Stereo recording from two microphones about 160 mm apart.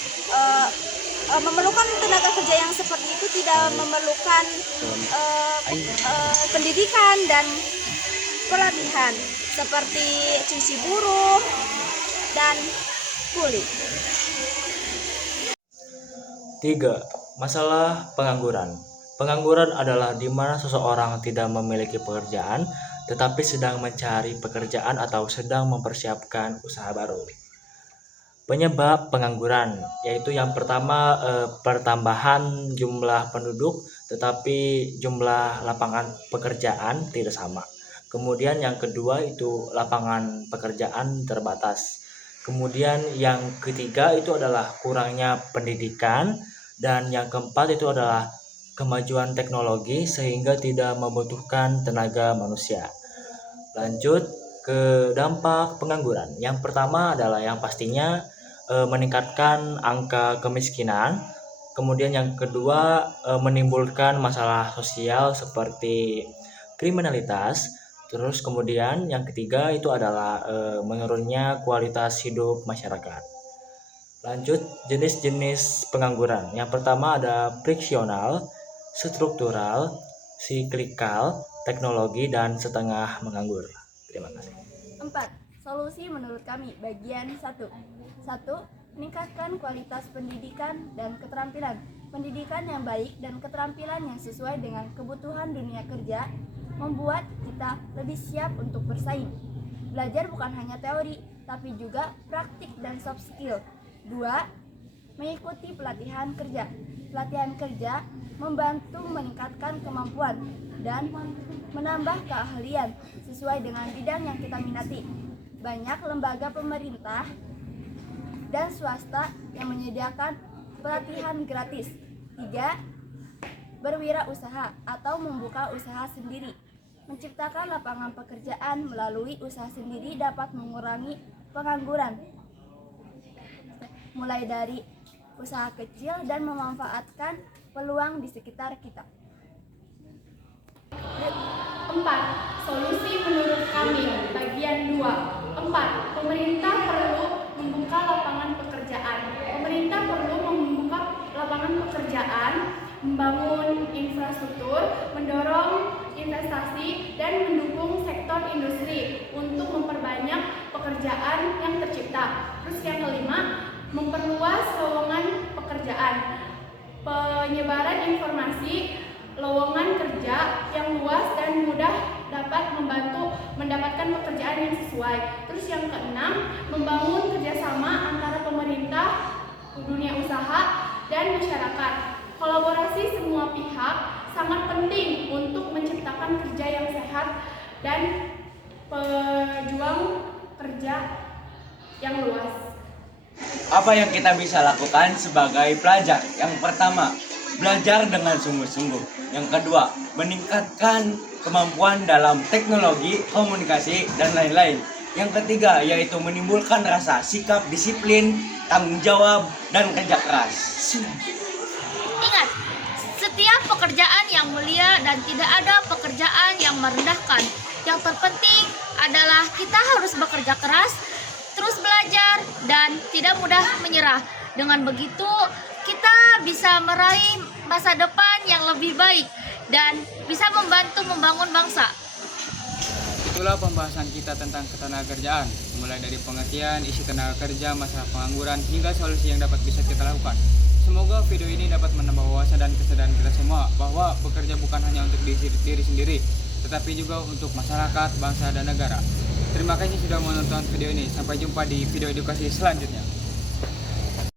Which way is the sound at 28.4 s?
10° left (ahead or behind).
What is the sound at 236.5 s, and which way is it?
Speech, centre (ahead or behind).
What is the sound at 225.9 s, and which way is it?
A child's voice, 15° left (ahead or behind).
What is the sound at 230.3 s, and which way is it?
A woman's voice, 20° left (ahead or behind).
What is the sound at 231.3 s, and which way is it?
Hair dryer, 20° left (ahead or behind).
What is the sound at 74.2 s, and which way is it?
Speech, 5° left (ahead or behind).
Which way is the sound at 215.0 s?
15° left (ahead or behind).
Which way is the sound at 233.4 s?
Centre (ahead or behind).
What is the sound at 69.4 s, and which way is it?
Speech, 10° left (ahead or behind).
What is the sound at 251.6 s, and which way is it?
Speech, centre (ahead or behind).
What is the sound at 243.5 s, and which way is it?
Speech, 5° right (ahead or behind).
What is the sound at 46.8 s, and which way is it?
Speech, 10° left (ahead or behind).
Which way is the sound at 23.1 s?
10° left (ahead or behind).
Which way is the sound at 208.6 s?
Centre (ahead or behind).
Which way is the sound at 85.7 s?
25° left (ahead or behind).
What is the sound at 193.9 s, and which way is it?
Speech, centre (ahead or behind).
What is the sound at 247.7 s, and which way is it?
Speech, 5° right (ahead or behind).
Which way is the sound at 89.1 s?
35° left (ahead or behind).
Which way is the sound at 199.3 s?
Centre (ahead or behind).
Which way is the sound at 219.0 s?
15° left (ahead or behind).